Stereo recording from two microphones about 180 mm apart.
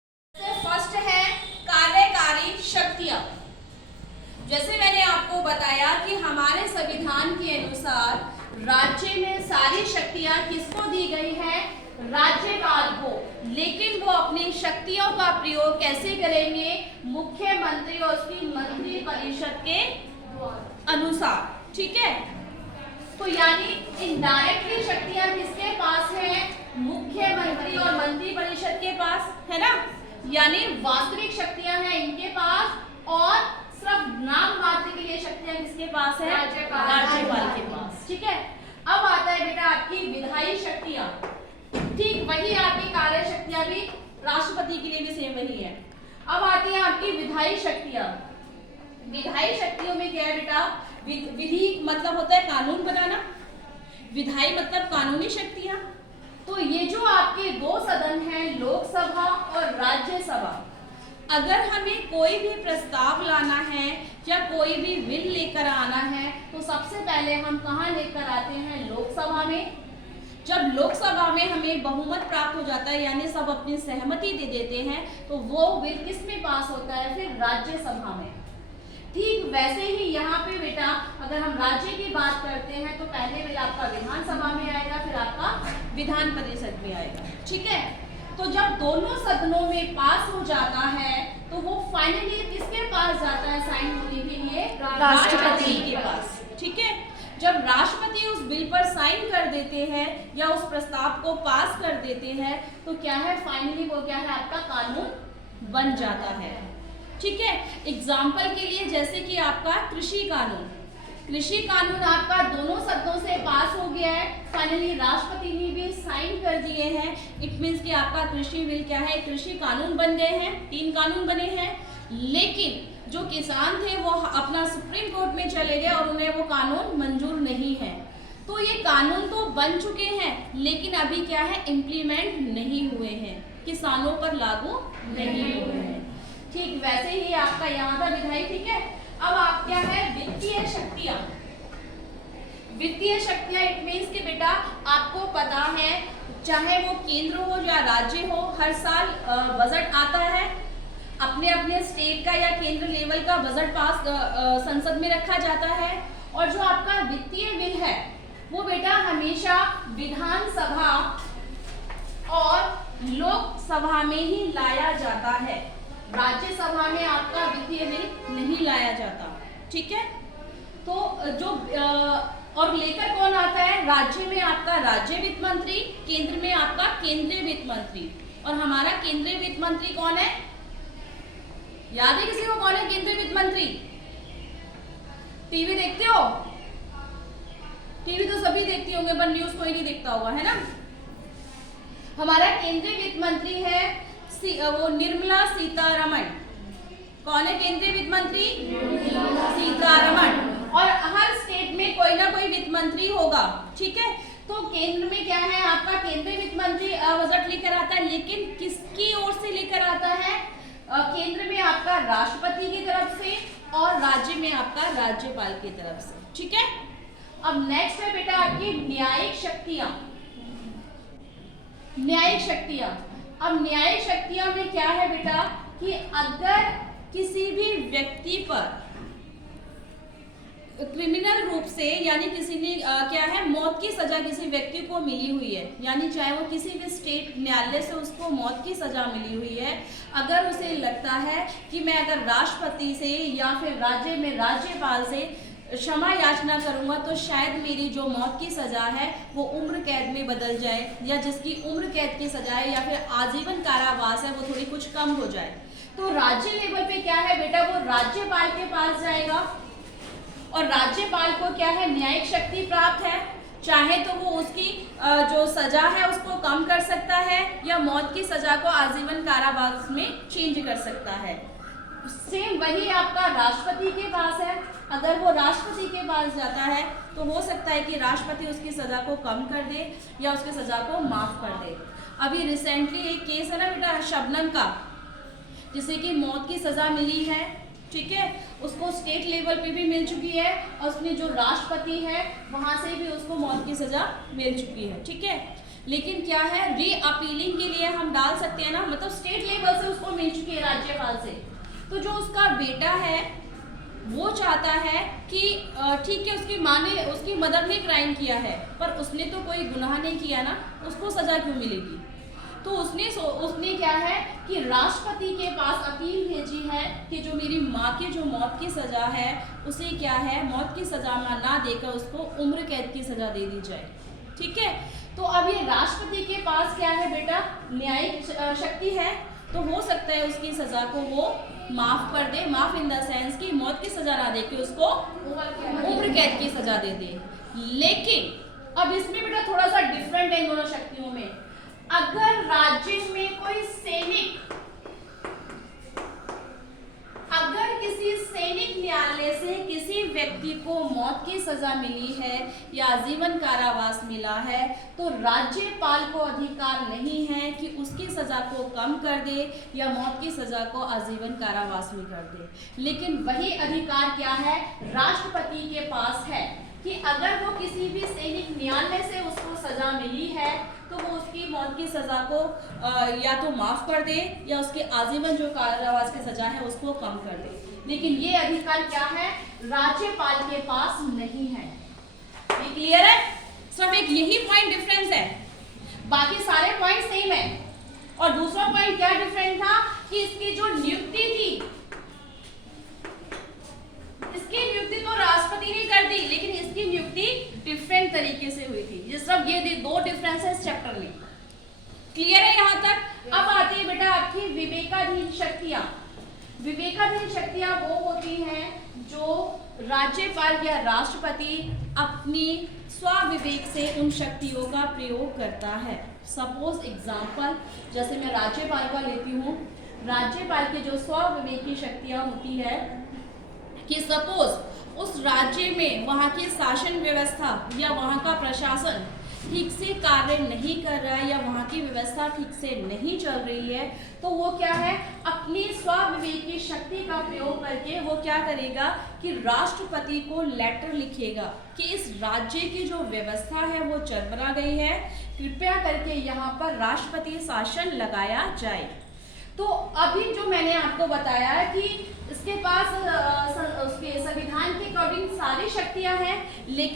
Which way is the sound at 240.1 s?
15° right (ahead or behind).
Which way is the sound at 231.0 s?
25° right (ahead or behind).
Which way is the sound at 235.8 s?
20° right (ahead or behind).